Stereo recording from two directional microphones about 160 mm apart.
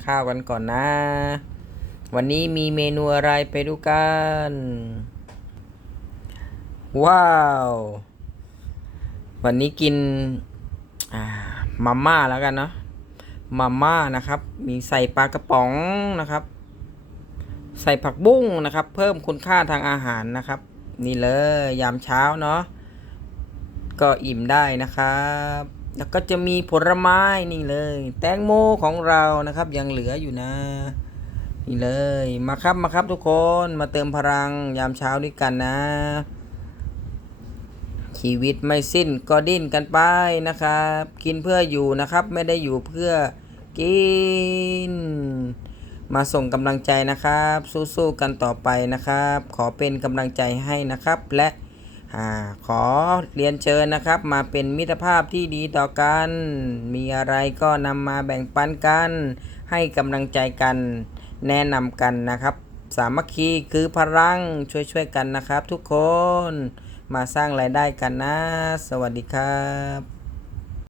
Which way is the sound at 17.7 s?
10° left (ahead or behind).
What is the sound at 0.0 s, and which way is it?
Speech, 10° right (ahead or behind).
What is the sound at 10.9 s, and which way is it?
Speech, 10° left (ahead or behind).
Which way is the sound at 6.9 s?
15° left (ahead or behind).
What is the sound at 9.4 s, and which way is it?
Speech, 10° left (ahead or behind).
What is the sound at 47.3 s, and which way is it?
Speech, 15° left (ahead or behind).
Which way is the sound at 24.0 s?
20° left (ahead or behind).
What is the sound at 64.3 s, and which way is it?
Speech, 5° left (ahead or behind).